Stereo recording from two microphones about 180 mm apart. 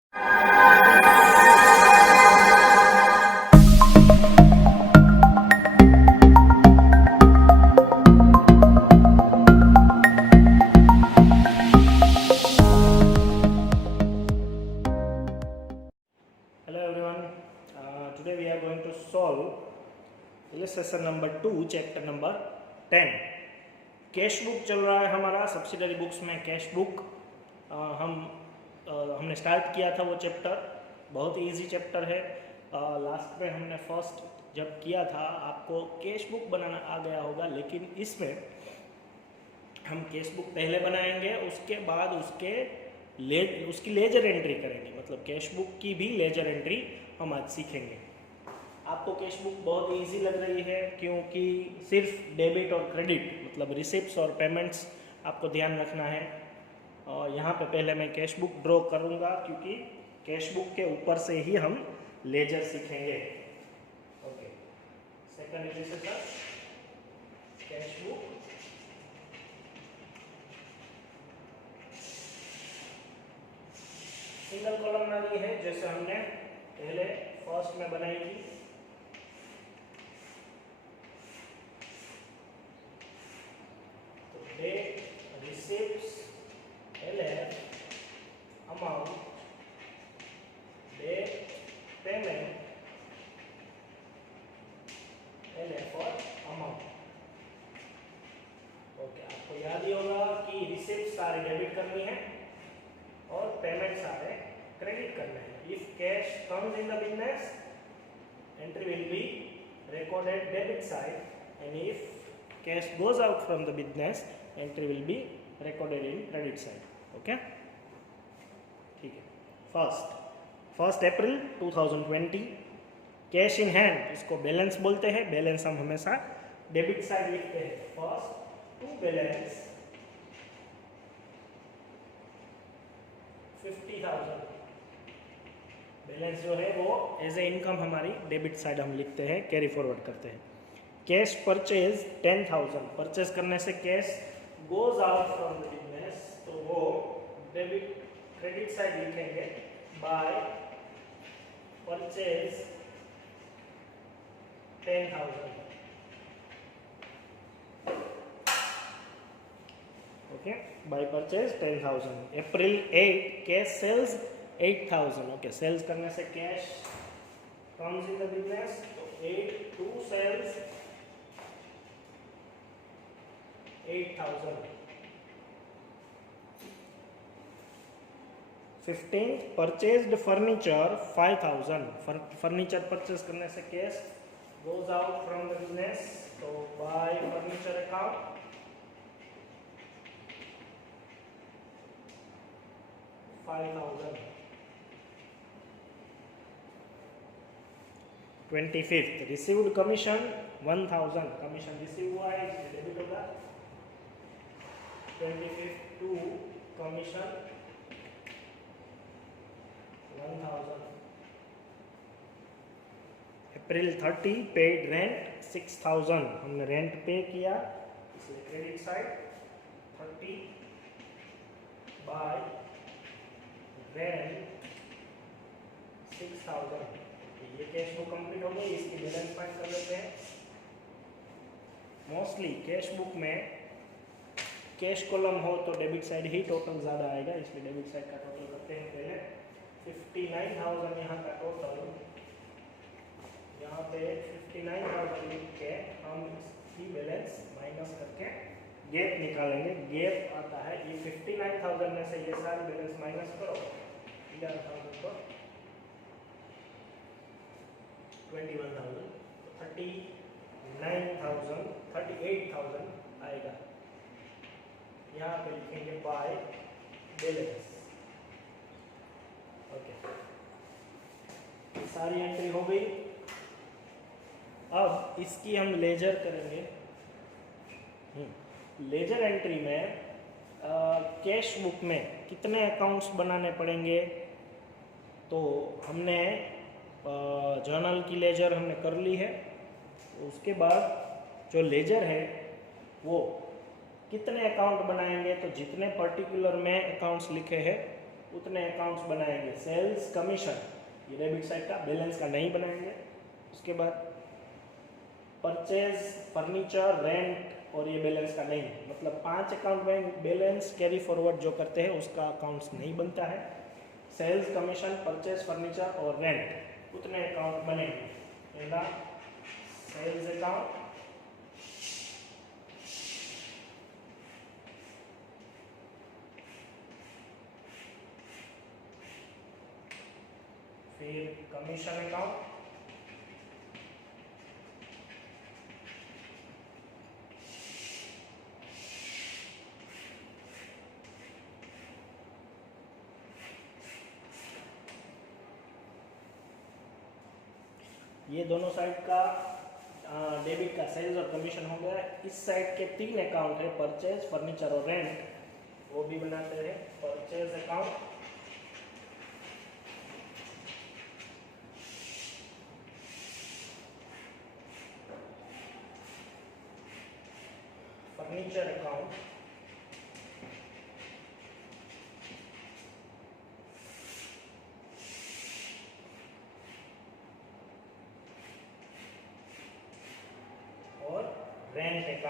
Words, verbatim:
Session number two chapter number ten. Cash book चल रहा है हमारा सब्सिडरी बुक्स में। कैश बुक आ, हम आ, हमने स्टार्ट किया था वो चैप्टर, बहुत ही ईजी चैप्टर है। लास्ट में हमने फर्स्ट जब किया था आपको कैश बुक बनाना आ गया होगा, लेकिन इसमें हम कैश बुक पहले बनाएंगे, उसके बाद उसके ले उसकी लेजर एंट्री करेंगे, मतलब कैश बुक की भी लेजर एंट्री हम आज सीखेंगे। आपको कैश बुक बहुत इजी लग रही है क्योंकि सिर्फ डेबिट और क्रेडिट मतलब रिसिप्ट्स और पेमेंट्स आपको ध्यान रखना है। और यहाँ पे पहले मैं कैश बुक ड्रॉ करूँगा क्योंकि कैश बुक के ऊपर से ही हम लेजर सीखेंगे। Okay, second edition cash book single column बनानी है जैसे हमने पहले फर्स्ट में बनाई थी। Receipts L F amount debt payment L F और amount। ओके, आपको याद ही होगा कि रिसिप्ट सारे डेबिट करनी है और पेमेंट सारे क्रेडिट करने हैं। If cash comes in the business, entry will be recorded debit side, and if cash goes out from the business, entry will be recorded in credit side। Okay, ठीक है। First first April two thousand twenty, cash in hand, इसको balance बोलते हैं। Balance हम हमेशा debit side लिखते हैं। First to balance fifty thousand, balance जो है वो एज ए इनकम हमारी डेबिट साइड हम लिखते हैं, कैरी फॉरवर्ड करते हैं। Cash purchase ten thousand, purchase करने से cash goes out from the business, तो वो डेबिट क्रेडिट साइड लिखेंगे by purchase ten thousand. Okay, by purchase ten thousand. April eight, cash sales eight thousand. Okay, sales करने से cash comes in the business, तो eight to sales eight thousand. Fifteen, purchased furniture five thousand. Furniture purchase करने से cash goes out from the business, तो bye furniture account five thousand. twenty-fifth, received commission one thousand. Commission received wise debit होगा. twenty-fifth to commission one thousand. April thirty paid rent six thousand. हमने rent पे किया, इसलिए credit side thirty by rent six thousand. ये cash book complete हो गई. इसकी balance find कर लेते हैं. मोस्टली कैश बुक में कैश कॉलम हो तो डेबिट साइड ही टोटल ज़्यादा आएगा, इसलिए डेबिट साइड का टोटल करते हैं पहले. फिफ्टी नाइन थाउजेंड यहाँ का टोटल, यहाँ पे फिफ्टी नाइन थाउजेंड लिख के हम इसकी बैलेंस माइनस करके गैप निकालेंगे. गैप आता है ये फिफ्टी नाइन थाउजेंड में से ये सारी बैलेंस माइनस करो, इलेवन थाउजेंड को twenty one thousand, thirty nine thousand, thirty eight thousand आएगा. यहाँ पे लिखेंगे बाय बैलेंस. ओके, सारी एंट्री हो गई. अब इसकी हम लेजर करेंगे. लेजर एंट्री में कैश बुक में कितने अकाउंट्स बनाने पड़ेंगे, तो हमने जर्नल की लेजर हमने कर ली है. उसके बाद जो लेजर है वो कितने अकाउंट बनाएंगे, तो जितने पर्टिकुलर में अकाउंट्स लिखे हैं उतने अकाउंट्स बनाएंगे. सेल्स कमीशन ये डेबिट साइड का, बैलेंस का नहीं बनाएंगे. उसके बाद परचेज फर्नीचर रेंट और ये बैलेंस का नहीं, मतलब पांच अकाउंट में बैलेंस कैरी फॉरवर्ड जो करते हैं उसका अकाउंट्स नहीं बनता है. सेल्स कमीशन, परचेज फर्नीचर और रेंट उतने अकाउंट बनेंगे. पहला सेल्स अकाउंट, फिर कमीशन अकाउंट, ये दोनों साइड का डेबिट का सेल्स और कमीशन हो गया. इस साइड के तीन अकाउंट है, परचेज फर्नीचर और रेंट, वो भी बनाते हैं. Purchase account, furniture account, rent account.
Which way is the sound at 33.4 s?
25° left (ahead or behind).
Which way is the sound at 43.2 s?
35° left (ahead or behind).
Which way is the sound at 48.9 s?
40° left (ahead or behind).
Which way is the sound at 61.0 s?
55° left (ahead or behind).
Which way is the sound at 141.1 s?
35° left (ahead or behind).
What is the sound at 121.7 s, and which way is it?
A man's voice, 30° left (ahead or behind).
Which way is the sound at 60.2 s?
35° left (ahead or behind).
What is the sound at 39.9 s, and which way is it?
Speech, 45° left (ahead or behind).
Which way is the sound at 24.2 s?
30° left (ahead or behind).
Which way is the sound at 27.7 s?
35° left (ahead or behind).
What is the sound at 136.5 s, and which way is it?
A man's voice, 25° left (ahead or behind).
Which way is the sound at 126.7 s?
45° left (ahead or behind).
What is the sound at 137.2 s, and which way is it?
A man's voice, 55° left (ahead or behind).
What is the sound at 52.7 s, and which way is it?
A man's voice, 25° left (ahead or behind).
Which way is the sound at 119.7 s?
45° left (ahead or behind).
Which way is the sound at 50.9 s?
50° left (ahead or behind).